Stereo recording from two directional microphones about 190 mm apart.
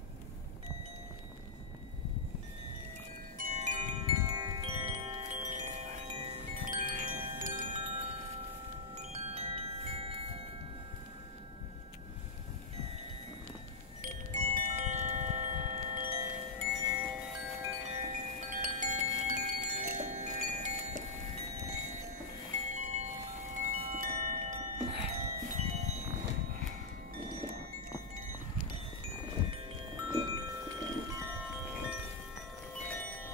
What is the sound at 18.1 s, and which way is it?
Wind chime, 40° right (ahead or behind).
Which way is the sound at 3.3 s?
45° right (ahead or behind).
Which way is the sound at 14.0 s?
45° right (ahead or behind).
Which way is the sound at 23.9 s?
45° right (ahead or behind).